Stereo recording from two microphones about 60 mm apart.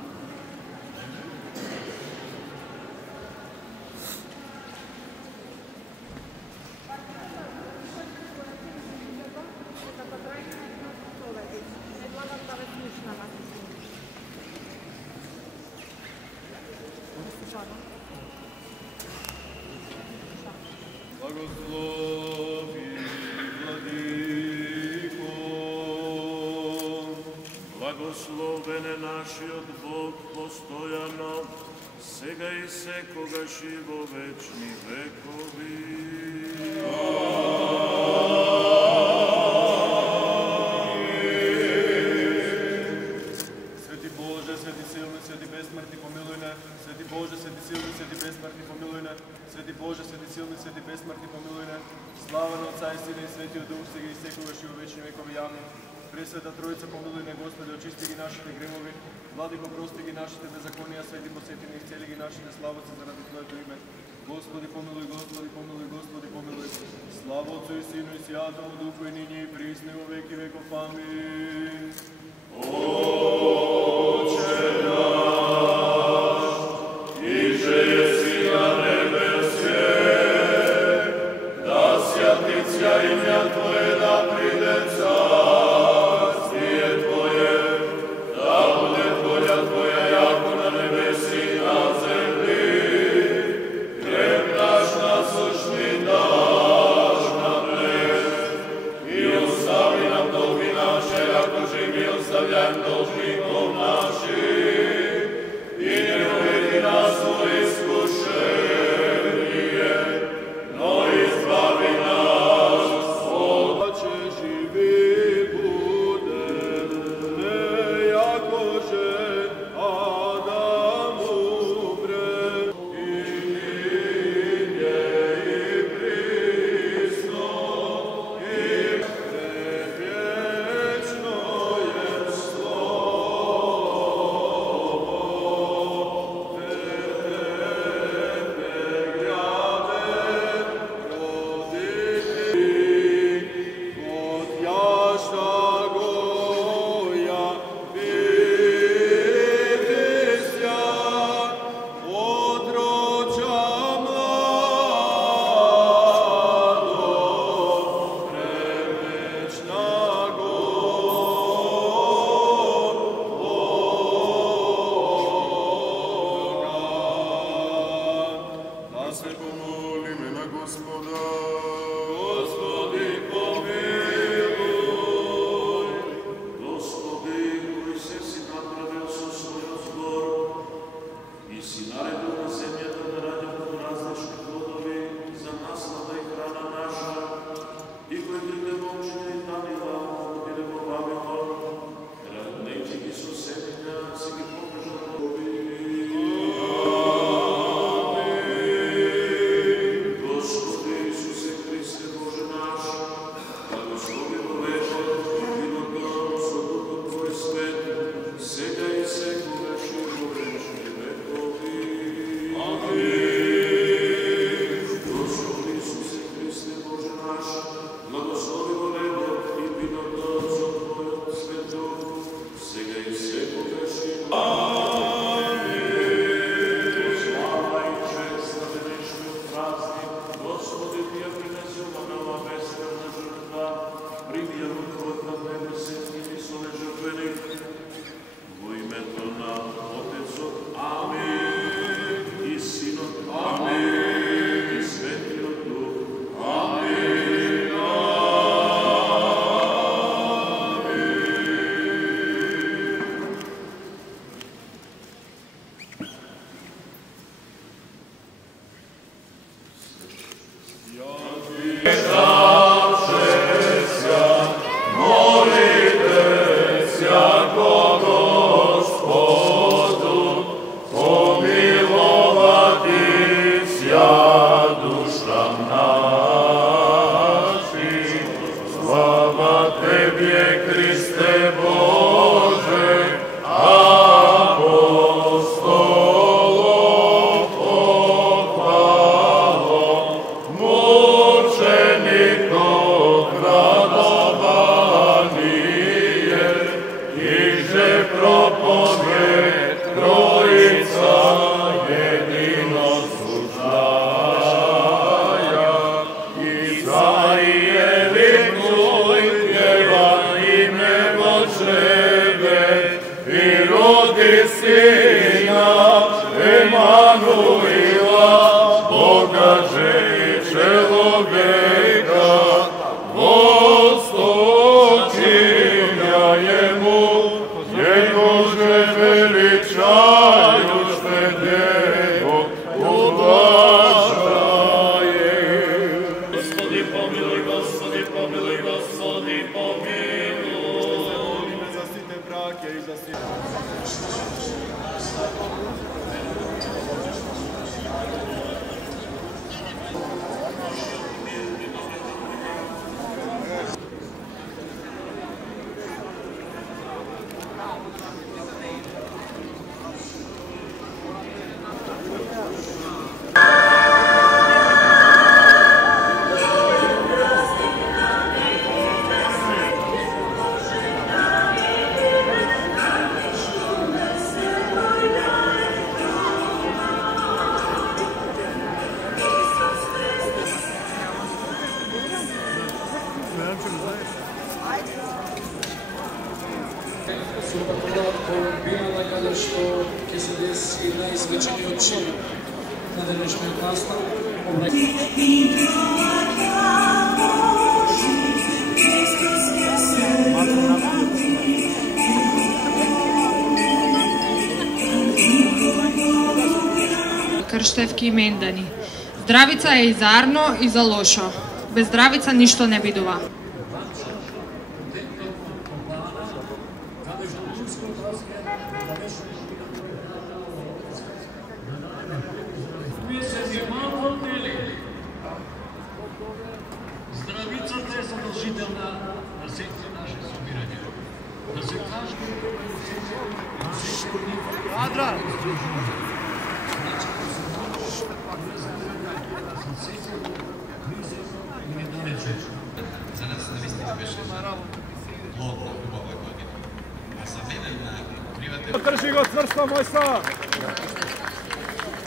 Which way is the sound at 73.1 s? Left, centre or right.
Centre.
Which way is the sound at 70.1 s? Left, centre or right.
Centre.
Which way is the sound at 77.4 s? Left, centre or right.
Centre.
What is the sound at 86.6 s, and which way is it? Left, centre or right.
Mantra, centre.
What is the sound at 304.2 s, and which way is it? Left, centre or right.
Mantra, right.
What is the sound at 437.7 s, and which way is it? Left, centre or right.
Vehicle, centre.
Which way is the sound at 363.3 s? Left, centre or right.
Left.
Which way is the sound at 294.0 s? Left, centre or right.
Right.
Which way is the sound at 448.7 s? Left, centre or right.
Left.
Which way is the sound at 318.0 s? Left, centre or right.
Right.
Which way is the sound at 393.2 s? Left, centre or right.
Left.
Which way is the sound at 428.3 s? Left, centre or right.
Centre.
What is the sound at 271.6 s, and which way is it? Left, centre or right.
Mantra, right.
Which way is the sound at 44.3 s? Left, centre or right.
Centre.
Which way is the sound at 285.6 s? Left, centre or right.
Right.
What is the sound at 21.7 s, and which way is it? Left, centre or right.
Mantra, right.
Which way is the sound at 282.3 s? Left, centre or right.
Right.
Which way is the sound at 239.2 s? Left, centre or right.
Centre.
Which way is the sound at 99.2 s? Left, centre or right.
Centre.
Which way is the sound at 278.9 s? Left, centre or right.
Right.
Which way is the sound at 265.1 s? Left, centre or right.
Centre.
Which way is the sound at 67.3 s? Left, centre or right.
Centre.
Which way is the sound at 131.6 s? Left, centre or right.
Centre.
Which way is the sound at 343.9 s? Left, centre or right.
Centre.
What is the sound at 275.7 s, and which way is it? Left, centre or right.
Mantra, right.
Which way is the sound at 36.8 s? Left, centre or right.
Centre.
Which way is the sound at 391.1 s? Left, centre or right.
Left.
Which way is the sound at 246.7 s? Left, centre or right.
Centre.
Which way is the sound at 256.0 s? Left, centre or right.
Left.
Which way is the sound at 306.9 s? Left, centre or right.
Right.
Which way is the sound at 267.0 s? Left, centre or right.
Right.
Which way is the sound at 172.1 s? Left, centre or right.
Centre.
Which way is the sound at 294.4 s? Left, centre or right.
Right.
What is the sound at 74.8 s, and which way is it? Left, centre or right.
Chant, centre.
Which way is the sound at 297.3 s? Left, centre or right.
Right.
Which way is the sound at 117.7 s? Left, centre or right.
Centre.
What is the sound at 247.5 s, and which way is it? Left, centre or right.
Music, centre.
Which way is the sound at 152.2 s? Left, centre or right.
Centre.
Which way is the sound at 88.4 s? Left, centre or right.
Centre.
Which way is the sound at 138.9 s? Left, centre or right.
Centre.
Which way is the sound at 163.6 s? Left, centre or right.
Centre.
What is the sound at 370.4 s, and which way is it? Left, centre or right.
Music, left.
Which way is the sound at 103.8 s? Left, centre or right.
Centre.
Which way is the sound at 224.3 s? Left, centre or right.
Centre.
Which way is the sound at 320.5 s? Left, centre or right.
Right.